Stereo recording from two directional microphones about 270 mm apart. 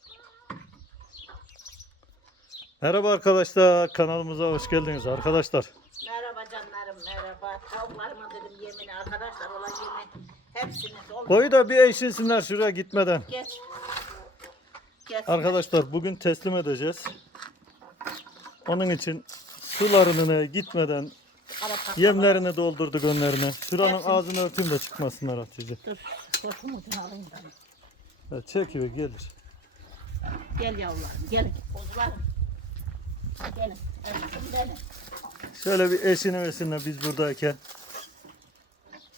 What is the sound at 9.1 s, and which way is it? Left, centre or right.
Speech, centre.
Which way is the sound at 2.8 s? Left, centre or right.
Centre.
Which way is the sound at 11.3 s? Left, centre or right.
Centre.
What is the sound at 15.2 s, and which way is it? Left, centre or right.
Speech, centre.